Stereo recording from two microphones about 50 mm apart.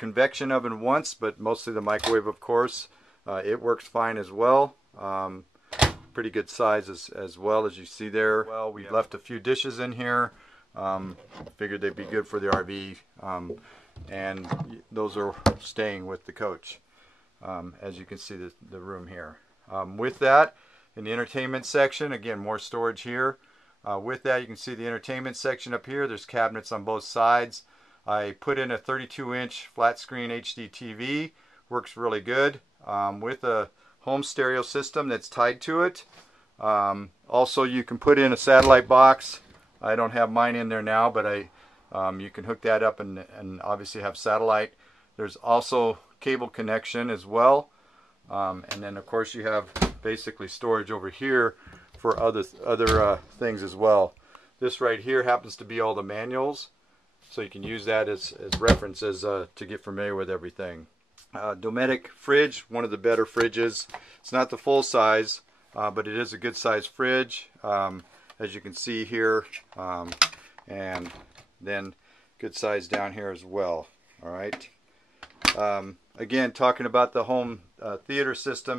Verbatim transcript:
convection oven once, but mostly the microwave, of course. Uh, it works fine as well. Um, pretty good size as, as well, as you see there. Well, we left a few dishes in here. Um, figured they'd be good for the R V, um, and those are staying with the coach. Um, as you can see, the, the room here. Um, with that, in the entertainment section, again, more storage here. Uh, with that, you can see the entertainment section up here. There's cabinets on both sides. I put in a thirty-two inch flat screen H D T V. Works really good um, with a home stereo system that's tied to it. Um, also, you can put in a satellite box. I don't have mine in there now, but I um, you can hook that up and, and obviously have satellite. There's also cable connection as well. Um, and then, of course, you have basically storage over here for other other uh, things as well. This right here happens to be all the manuals, so you can use that as, as references uh, to get familiar with everything. Uh, Dometic fridge, one of the better fridges. It's not the full size, uh, but it is a good size fridge, um, as you can see here, um, and then good size down here as well. All right. Um, again, talking about the home uh, theater system.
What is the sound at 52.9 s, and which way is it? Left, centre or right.
Speech, right.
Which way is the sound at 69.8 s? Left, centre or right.
Right.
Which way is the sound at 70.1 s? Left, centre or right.
Centre.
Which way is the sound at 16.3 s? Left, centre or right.
Right.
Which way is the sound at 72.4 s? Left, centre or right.
Centre.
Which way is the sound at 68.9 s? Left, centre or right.
Right.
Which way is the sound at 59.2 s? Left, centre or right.
Centre.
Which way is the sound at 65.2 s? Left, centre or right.
Right.